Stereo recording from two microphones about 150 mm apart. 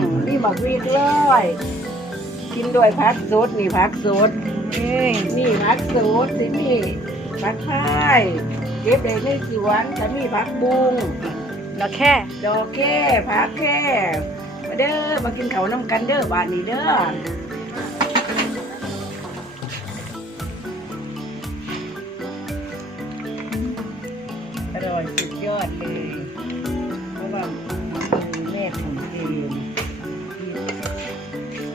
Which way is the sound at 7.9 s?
15° left (ahead or behind).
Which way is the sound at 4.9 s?
10° right (ahead or behind).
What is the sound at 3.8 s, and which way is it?
Speech, 30° left (ahead or behind).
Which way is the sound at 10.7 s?
Centre (ahead or behind).